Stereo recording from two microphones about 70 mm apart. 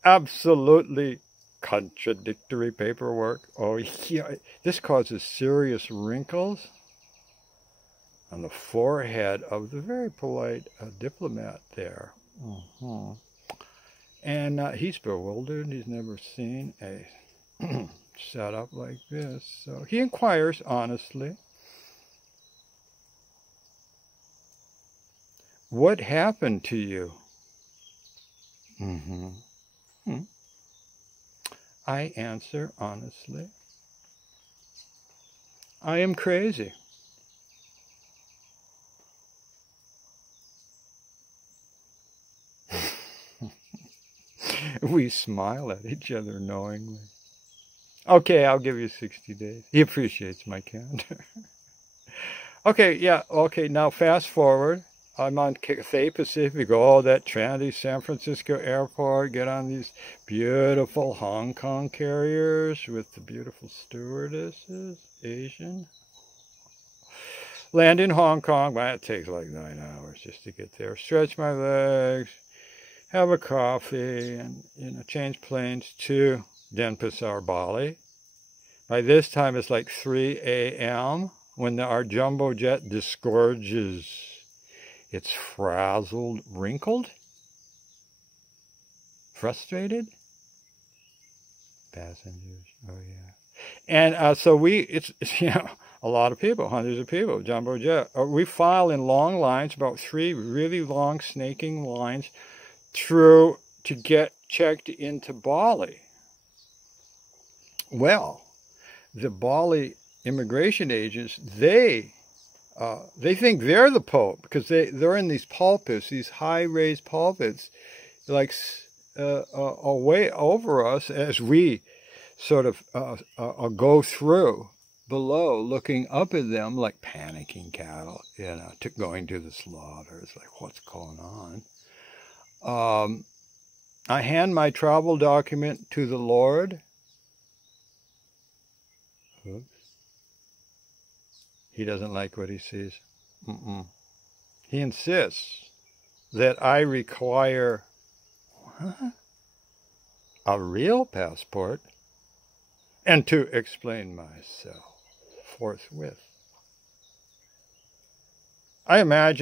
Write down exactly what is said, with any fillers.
absolutely contradictory paperwork. Oh yeah, this causes serious wrinkles on the forehead of the very polite uh, diplomat there. Mm-hmm. And uh, he's bewildered. He's never seen a setup like this. So he inquires honestly, what happened to you? Mm-hmm. Hmm. I answer honestly, I am crazy. We smile at each other knowingly. Okay, I'll give you sixty days. He appreciates my candor. Okay, yeah, okay, now fast forward. I'm on Cathay Pacific. Oh, that trendy San Francisco airport. Get on these beautiful Hong Kong carriers with the beautiful stewardesses, Asian. Land in Hong Kong. Well, it takes like nine hours just to get there. Stretch my legs, have a coffee, and you know, change planes to Denpasar, Bali. By this time, it's like three A M when the, our jumbo jet disgorges. It's frazzled, wrinkled, frustrated passengers. Oh yeah, and uh, so we, it's, it's you know, a lot of people, hundreds of people, jumbo jet. Uh, we file in long lines, about three really long snaking lines, through to get checked into Bali. Well, the Bali immigration agents, they. Uh, they think they're the Pope because they, they're in these pulpits, these high-raised pulpits, like uh, uh, uh, way over us as we sort of uh, uh, go through below, looking up at them like panicking cattle, you know, to going to the slaughter. It's like, what's going on? Um, I hand my travel document to the Lord. Oops. He doesn't like what he sees. Mm-mm. He insists that I require what? A real passport and to explain myself forthwith. I imagine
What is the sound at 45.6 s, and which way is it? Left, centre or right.
Speech, centre.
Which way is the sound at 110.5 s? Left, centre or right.
Left.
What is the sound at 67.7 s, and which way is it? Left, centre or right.
Speech, left.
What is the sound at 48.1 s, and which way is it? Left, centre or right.
Speech, left.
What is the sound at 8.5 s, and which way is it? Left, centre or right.
Speech, left.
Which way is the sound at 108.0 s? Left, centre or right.
Left.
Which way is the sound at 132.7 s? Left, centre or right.
Left.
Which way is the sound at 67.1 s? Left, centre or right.
Left.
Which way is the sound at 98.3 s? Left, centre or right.
Left.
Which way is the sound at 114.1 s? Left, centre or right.
Left.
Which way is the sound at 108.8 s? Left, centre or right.
Left.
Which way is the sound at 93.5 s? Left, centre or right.
Left.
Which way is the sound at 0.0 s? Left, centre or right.
Left.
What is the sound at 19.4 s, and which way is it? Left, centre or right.
Speech, left.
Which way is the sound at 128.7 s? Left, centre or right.
Centre.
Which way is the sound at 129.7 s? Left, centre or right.
Centre.